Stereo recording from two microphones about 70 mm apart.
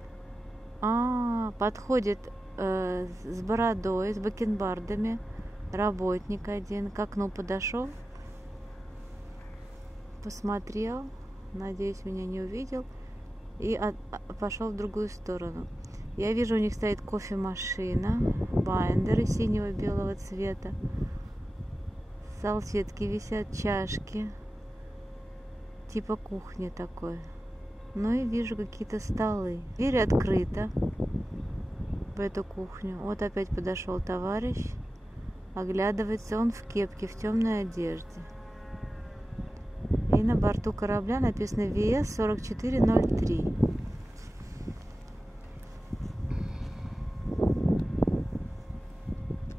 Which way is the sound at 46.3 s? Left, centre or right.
Centre.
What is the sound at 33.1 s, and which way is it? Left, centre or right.
Speech, right.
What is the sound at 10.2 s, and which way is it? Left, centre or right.
Speech, right.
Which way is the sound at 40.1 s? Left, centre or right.
Right.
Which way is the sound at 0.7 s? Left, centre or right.
Right.